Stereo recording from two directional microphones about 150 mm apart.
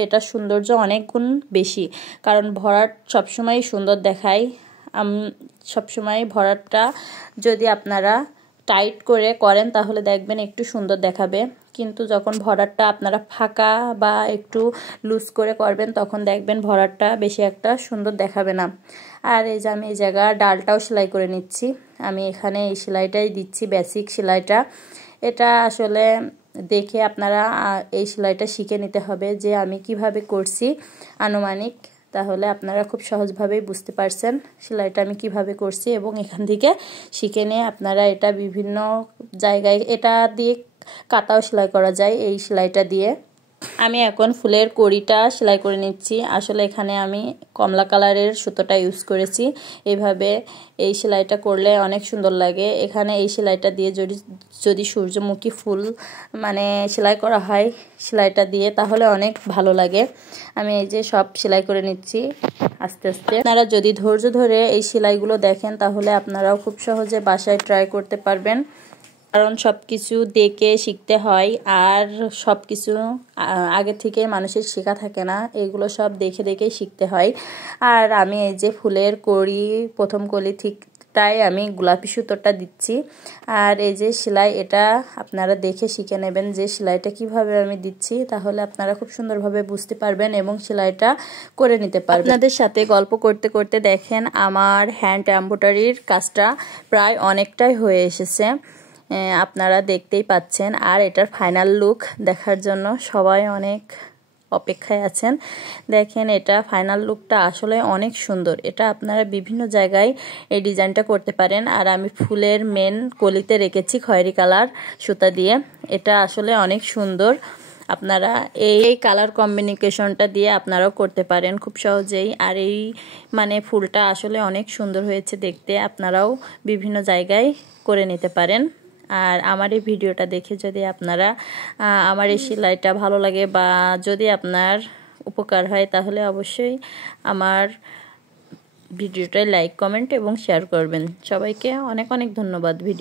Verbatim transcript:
এটা সৌন্দর্য অনেক গুণ বেশি, কারণ ভরাট সবসময় সুন্দর দেখায়। সবসময় ভরাটটা যদি আপনারা টাইট করে করেন তাহলে দেখবেন একটু সুন্দর দেখাবে, কিন্তু যখন ভরাটটা আপনারা ফাঁকা বা একটু লুজ করে করবেন তখন দেখবেন ভরাটটা বেশি একটা সুন্দর দেখাবে না। আর এই যে আমি এই জায়গা ডালটাও সেলাই করে নিচ্ছি। আমি এখানে এই সেলাইটাই দিচ্ছি, বেসিক সেলাইটা। এটা আসলে দেখে আপনারা এই সেলাইটা শিখে নিতে হবে যে আমি কিভাবে করছি আনুমানিক, তাহলে আপনারা খুব সহজভাবেই বুঝতে পারছেন সেলাইটা আমি কিভাবে করছি। এবং এখান থেকে শিখে নিয়ে আপনারা এটা বিভিন্ন জায়গায় এটা দিয়ে কাটাও সেলাই করা যায়। এই সেলাইটা দিয়ে আমি এখন ফুলের কড়িটা সেলাই করে নিচ্ছি। আসলে এখানে আমি কমলা কালারের সুতোটা ইউজ করেছি। এইভাবে এই সেলাইটা করলে অনেক সুন্দর লাগে। এখানে এই সেলাইটা দিয়ে যদি যদি সূর্যমুখী ফুল মানে সেলাই করা হয় সেলাইটা দিয়ে তাহলে অনেক ভালো লাগে। আমি এই যে সব সেলাই করে নিচ্ছি আস্তে আস্তে। আপনারা যদি ধৈর্য ধরে এই সেলাইগুলো দেখেন তাহলে আপনারাও খুব সহজে বাসায় ট্রাই করতে পারবেন, কারণ সব কিছু দেখে শিখতে হয় আর সব কিছু আগে থেকে মানুষের শেখা থাকে না, এগুলো সব দেখে দেখে শিখতে হয়। আর আমি এই যে ফুলের কড়ি প্রথম কলি ঠিকটাই আমি গোলাপি সুতোটা দিচ্ছি। আর এই যে সেলাই এটা আপনারা দেখে শিখে নেবেন যে সেলাইটা কিভাবে আমি দিচ্ছি, তাহলে আপনারা খুব সুন্দরভাবে বুঝতে পারবেন এবং সেলাইটা করে নিতে পারবেন। আপনাদের সাথে গল্প করতে করতে দেখেন আমার হ্যান্ড এমব্রয়ডারির কাজটা প্রায় অনেকটাই হয়ে এসেছে, আপনারা দেখতেই পাচ্ছেন। আর এটার ফাইনাল লুক দেখার জন্য সবাই অনেক অপেক্ষায় আছেন। দেখেন এটা ফাইনাল লুকটা আসলে অনেক সুন্দর। এটা আপনারা বিভিন্ন জায়গায় এই ডিজাইনটা করতে পারেন। আর আমি ফুলের মেন কলিতে রেখেছি খয়েরি কালার সুতা দিয়ে। এটা আসলে অনেক সুন্দর। আপনারা এই কালার কম্বিনেশনটা দিয়ে আপনারাও করতে পারেন খুব সহজেই। আর এই মানে ফুলটা আসলে অনেক সুন্দর হয়েছে দেখতে, আপনারাও বিভিন্ন জায়গায় করে নিতে পারেন। আর আমার এই ভিডিওটা দেখে যদি আপনারা আমার এই সেলাইটা ভালো লাগে বা যদি আপনার উপকার হয় তাহলে অবশ্যই আমার ভিডিওটায় লাইক কমেন্ট এবং শেয়ার করবেন। সবাইকে অনেক অনেক ধন্যবাদ। ভিডিও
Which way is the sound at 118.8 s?
55° right (ahead or behind).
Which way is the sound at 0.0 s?
25° right (ahead or behind).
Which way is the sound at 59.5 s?
45° right (ahead or behind).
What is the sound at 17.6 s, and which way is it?
A woman's voice, 20° right (ahead or behind).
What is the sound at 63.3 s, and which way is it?
Speech, 35° right (ahead or behind).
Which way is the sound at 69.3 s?
40° right (ahead or behind).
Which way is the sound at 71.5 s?
45° right (ahead or behind).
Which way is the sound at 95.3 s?
35° right (ahead or behind).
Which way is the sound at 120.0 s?
35° right (ahead or behind).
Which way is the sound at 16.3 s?
40° right (ahead or behind).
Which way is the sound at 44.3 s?
35° right (ahead or behind).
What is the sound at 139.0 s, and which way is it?
Speech, 35° right (ahead or behind).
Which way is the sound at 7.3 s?
10° right (ahead or behind).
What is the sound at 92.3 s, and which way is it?
Speech, 50° right (ahead or behind).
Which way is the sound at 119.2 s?
50° right (ahead or behind).